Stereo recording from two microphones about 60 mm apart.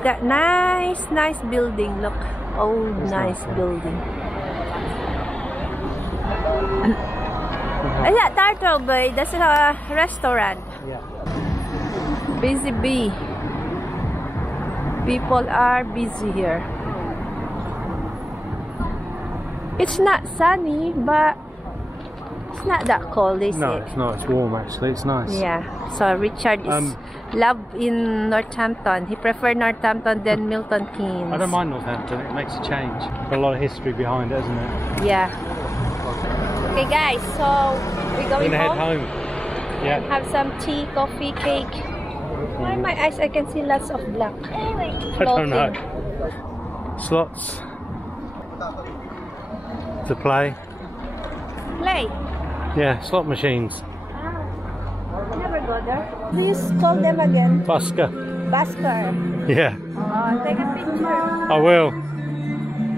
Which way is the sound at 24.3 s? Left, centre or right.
Right.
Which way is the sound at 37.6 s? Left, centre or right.
Left.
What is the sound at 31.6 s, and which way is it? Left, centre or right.
Speech, centre.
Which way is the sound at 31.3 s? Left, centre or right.
Right.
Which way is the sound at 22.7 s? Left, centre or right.
Centre.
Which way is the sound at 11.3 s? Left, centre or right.
Left.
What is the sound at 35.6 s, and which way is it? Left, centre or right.
Vehicle, left.